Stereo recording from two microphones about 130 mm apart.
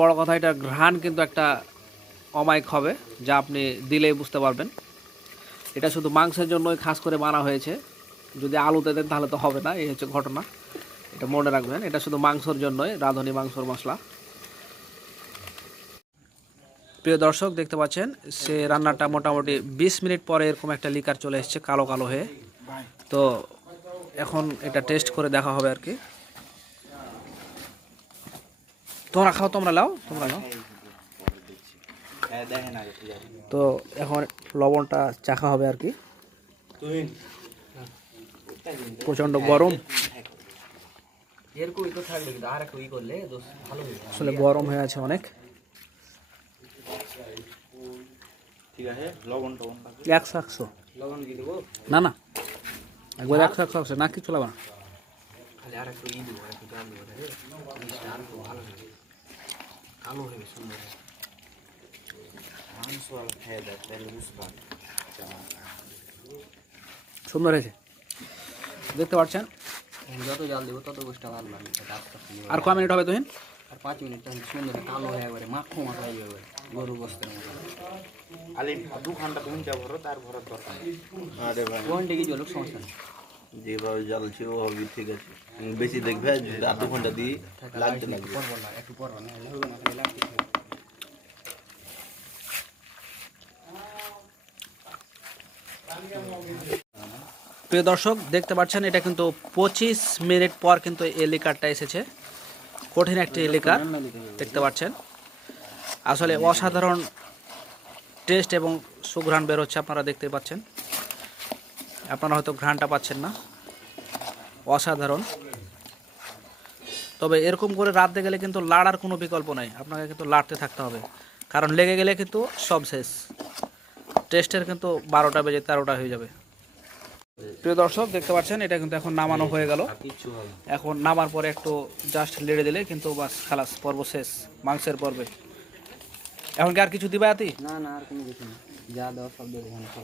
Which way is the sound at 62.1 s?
30° right (ahead or behind).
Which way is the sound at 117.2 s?
Centre (ahead or behind).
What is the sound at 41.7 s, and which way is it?
Speech, 15° right (ahead or behind).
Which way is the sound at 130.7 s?
5° right (ahead or behind).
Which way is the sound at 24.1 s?
20° left (ahead or behind).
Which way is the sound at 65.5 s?
40° right (ahead or behind).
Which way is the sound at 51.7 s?
40° right (ahead or behind).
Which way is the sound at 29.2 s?
Centre (ahead or behind).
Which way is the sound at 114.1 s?
25° left (ahead or behind).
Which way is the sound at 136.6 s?
Centre (ahead or behind).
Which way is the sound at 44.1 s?
20° right (ahead or behind).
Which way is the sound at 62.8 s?
60° right (ahead or behind).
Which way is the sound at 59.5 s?
30° right (ahead or behind).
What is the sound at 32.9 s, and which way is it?
Speech, 5° right (ahead or behind).